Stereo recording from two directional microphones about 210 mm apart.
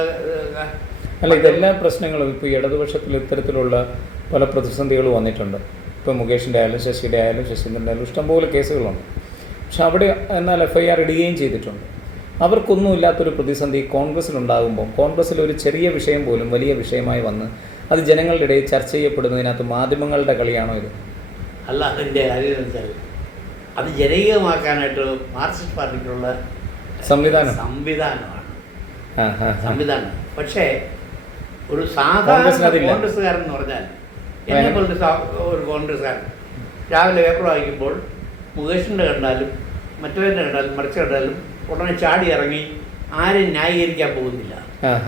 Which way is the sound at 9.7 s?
25° left (ahead or behind).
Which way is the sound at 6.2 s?
20° left (ahead or behind).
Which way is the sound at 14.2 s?
20° left (ahead or behind).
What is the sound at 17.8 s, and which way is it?
A man's voice, 25° left (ahead or behind).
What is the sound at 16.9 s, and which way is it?
Speech, 20° right (ahead or behind).